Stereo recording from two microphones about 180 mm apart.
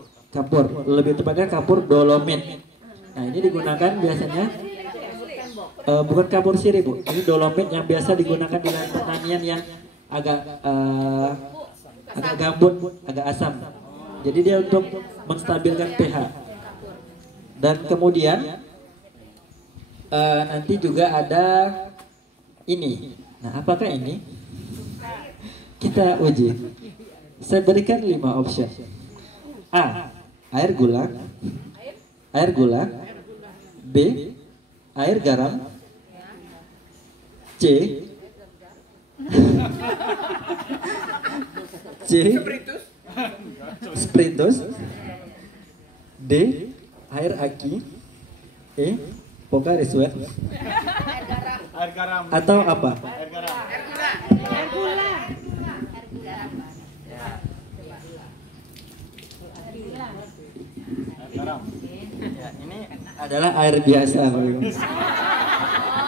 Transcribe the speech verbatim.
Kapur, lebih tepatnya kapur dolomit. Nah ini digunakan biasanya uh, bukan kapur sirih Bu, ini dolomit yang biasa digunakan di lahan pertanian yang agak uh, agak gambut, agak asam. Jadi dia untuk menstabilkan pH. Dan kemudian uh, nanti juga ada ini. Nah apakah ini? Kita uji. Saya berikan lima option. A. Air gula. Air gula. B. Air garam. C. C. Spiritus. D. Air aki. E. Pokari sweat. Air garam. Atau apa? Air garam. Air gula. Ya, ini adalah air biasa.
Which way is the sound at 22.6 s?
35° right (ahead or behind).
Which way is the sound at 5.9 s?
35° right (ahead or behind).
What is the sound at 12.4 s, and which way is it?
A man's voice, 35° right (ahead or behind).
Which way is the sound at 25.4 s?
35° right (ahead or behind).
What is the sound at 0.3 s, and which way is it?
A man's voice, 35° right (ahead or behind).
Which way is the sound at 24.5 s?
35° right (ahead or behind).